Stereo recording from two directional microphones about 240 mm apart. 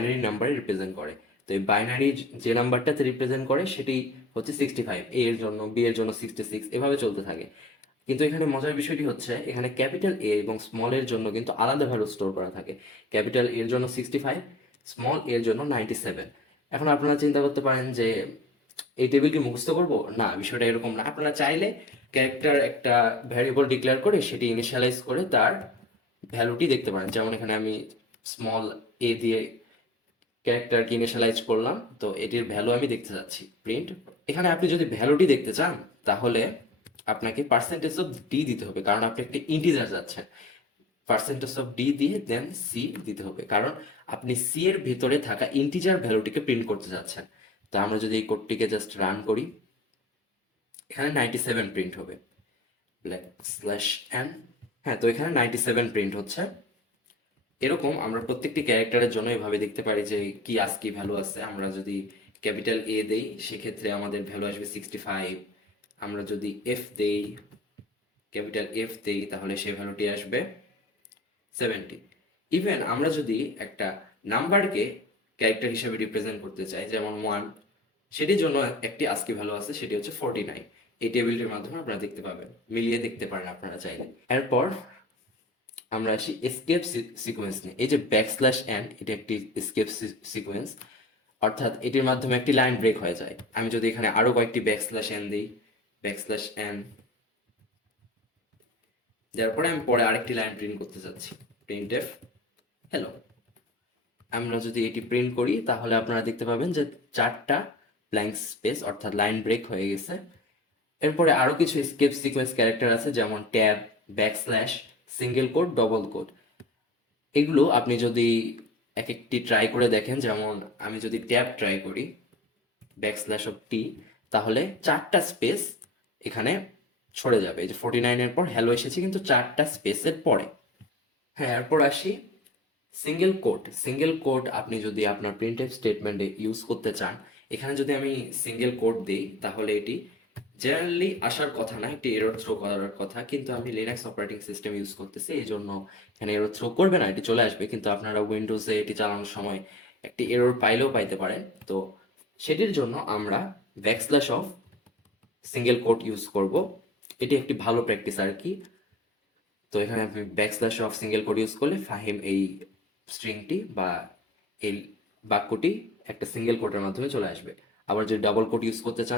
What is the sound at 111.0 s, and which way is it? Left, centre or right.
Speech, left.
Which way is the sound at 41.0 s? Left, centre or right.
Left.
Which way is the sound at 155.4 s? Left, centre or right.
Left.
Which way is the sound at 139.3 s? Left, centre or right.
Left.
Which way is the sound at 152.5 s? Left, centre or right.
Left.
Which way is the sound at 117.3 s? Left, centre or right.
Left.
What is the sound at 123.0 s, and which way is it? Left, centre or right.
Speech, left.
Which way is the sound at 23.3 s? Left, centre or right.
Left.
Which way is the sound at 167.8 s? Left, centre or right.
Left.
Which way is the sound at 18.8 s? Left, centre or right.
Left.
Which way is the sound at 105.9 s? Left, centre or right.
Left.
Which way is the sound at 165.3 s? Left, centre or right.
Left.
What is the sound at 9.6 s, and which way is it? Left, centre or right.
Speech, left.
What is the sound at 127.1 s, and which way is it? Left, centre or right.
Speech, left.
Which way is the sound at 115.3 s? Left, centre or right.
Left.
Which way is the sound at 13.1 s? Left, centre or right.
Left.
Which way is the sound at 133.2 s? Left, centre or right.
Left.